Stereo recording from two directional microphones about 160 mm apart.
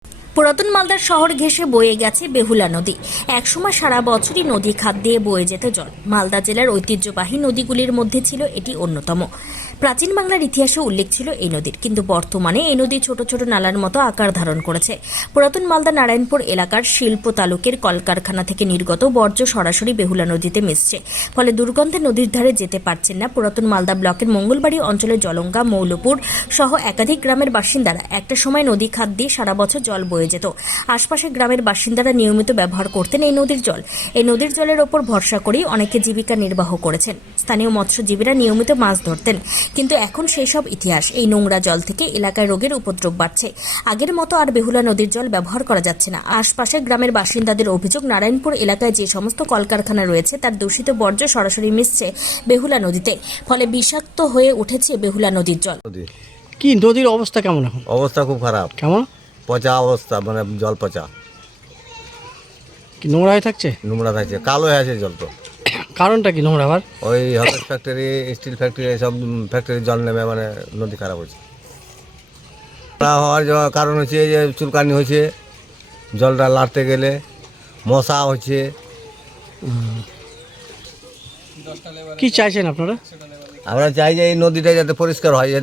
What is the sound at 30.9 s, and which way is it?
A woman's voice, 15° left (ahead or behind).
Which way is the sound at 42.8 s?
15° left (ahead or behind).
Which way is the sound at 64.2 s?
10° right (ahead or behind).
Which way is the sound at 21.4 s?
10° left (ahead or behind).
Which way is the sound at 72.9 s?
10° right (ahead or behind).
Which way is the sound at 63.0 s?
Centre (ahead or behind).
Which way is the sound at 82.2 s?
Centre (ahead or behind).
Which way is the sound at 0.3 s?
10° left (ahead or behind).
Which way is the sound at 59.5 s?
15° right (ahead or behind).